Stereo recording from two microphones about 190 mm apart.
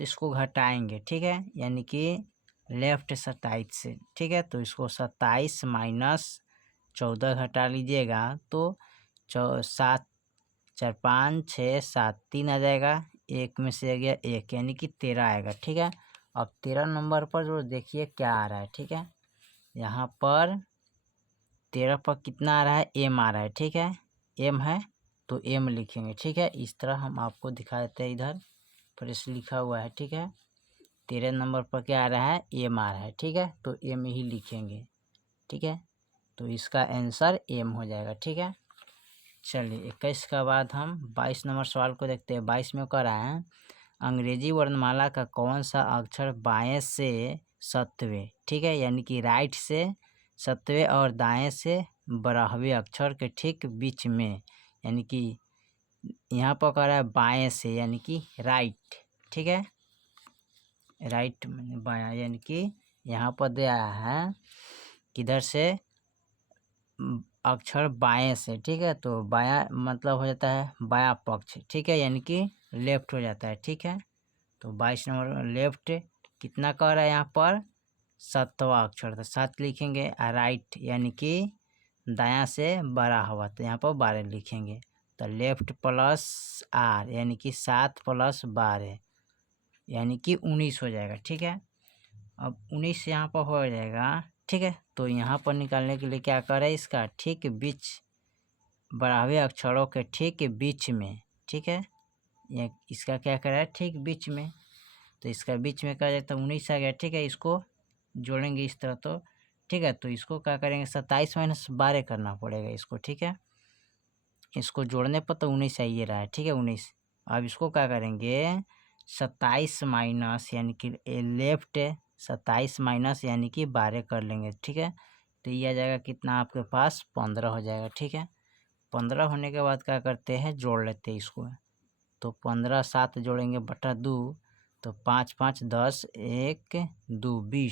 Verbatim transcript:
इसको घटाएंगे, ठीक है, यानी कि लेफ्ट सत्ताईस से, ठीक है। तो इसको सत्ताईस माइनस चौदह घटा लीजिएगा तो चौ सात चार पाँच छः सात तीन आ जाएगा, एक में से आ गया एक यानी कि तेरह आएगा, ठीक है। अब तेरह नंबर पर जो देखिए क्या आ रहा है, ठीक है, यहाँ पर तेरह पर कितना आ रहा है, एम आ रहा है, ठीक है, एम है तो एम लिखेंगे, ठीक है। इस तरह हम आपको दिखा देते हैं, इधर प्रेस लिखा हुआ है, ठीक है। तेरह नंबर पर क्या आ रहा है, एम आ रहा है, ठीक है, तो एम ही लिखेंगे, ठीक है। तो इसका आंसर एम हो जाएगा, ठीक है। चलिए इक्कीस का बाद हम बाईस नंबर सवाल को देखते हैं। बाईस में कह रहा है अंग्रेजी वर्णमाला का कौन सा अक्षर बाएं से सत्तवें, ठीक है, यानी कि राइट से सत्तवें और दाएं से बारहवें अक्षर के ठीक बीच में, यानी कि यहाँ पर कह रहा है बाएं से यानी कि राइट, ठीक है, राइट बायां, यानी कि यहाँ पर दे आया है किधर से अक्षर बाएं से, ठीक है। तो बायां मतलब हो जाता है बायां पक्ष, ठीक है, यानी कि लेफ्ट हो जाता है, ठीक है। तो बाईस नंबर लेफ्ट कितना कह रहा है यहाँ पर, सातवां अक्षर, तो सात लिखेंगे। राइट यानी कि दायां से बारहवां, तो यहाँ पर बारह लिखेंगे। तो लेफ्ट प्लस आर यानी कि सात प्लस बारह यानी कि उन्नीस हो जाएगा, ठीक है। अब उन्नीस यहाँ पर हो जाएगा, ठीक है। तो यहाँ पर निकालने के लिए क्या करें, इसका ठीक बीच बारहवें अक्षरों के ठीक बीच में, ठीक है, ये इसका क्या करें ठीक बीच में, तो इसका बीच में कहा जाए तो उन्नीस आ गया, ठीक है। इसको जोड़ेंगे इस तरह तो, ठीक है। तो इसको क्या करेंगे, सत्ताईस माइनस बारह करना पड़ेगा इसको, ठीक है। इसको जोड़ने पर तो उन्नीस आ ही रहा है, ठीक है, उन्नीस। अब इसको क्या करेंगे, सत्ताईस माइनस यानी कि लेफ्ट सत्ताईस माइनस यानी कि बारह कर लेंगे, ठीक है। तो ये आ जाएगा कितना आपके पास, पंद्रह हो जाएगा, ठीक है। पंद्रह होने के बाद क्या करते हैं, जोड़ लेते हैं इसको। तो पंद्रह सात जोड़ेंगे बटा दो, तो पाँच पाँच दस, एक दो बीस।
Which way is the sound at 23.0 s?
30° right (ahead or behind).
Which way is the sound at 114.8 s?
40° right (ahead or behind).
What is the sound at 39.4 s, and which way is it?
Speech, 35° right (ahead or behind).